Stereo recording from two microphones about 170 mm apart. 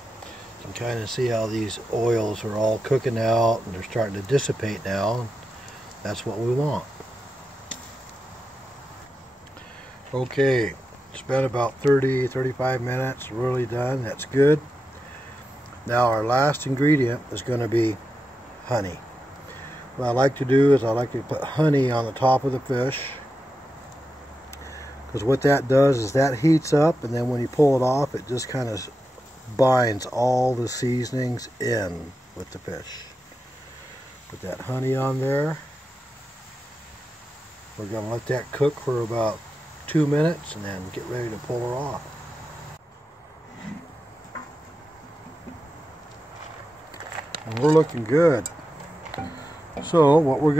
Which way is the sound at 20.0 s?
10° left (ahead or behind).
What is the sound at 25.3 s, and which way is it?
Speech, 15° left (ahead or behind).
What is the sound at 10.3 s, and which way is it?
Speech, 5° left (ahead or behind).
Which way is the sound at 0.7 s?
Centre (ahead or behind).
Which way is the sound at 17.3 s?
10° left (ahead or behind).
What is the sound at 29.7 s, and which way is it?
Speech, 20° left (ahead or behind).